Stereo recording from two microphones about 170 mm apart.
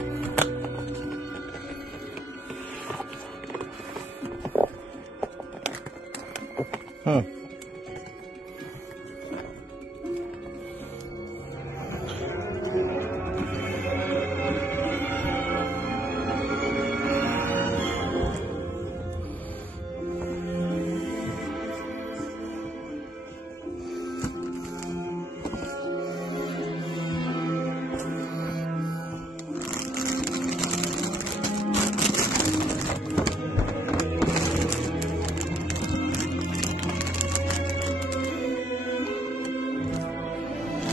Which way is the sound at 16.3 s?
Centre (ahead or behind).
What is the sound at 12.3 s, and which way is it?
Music, 15° left (ahead or behind).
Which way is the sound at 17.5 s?
10° left (ahead or behind).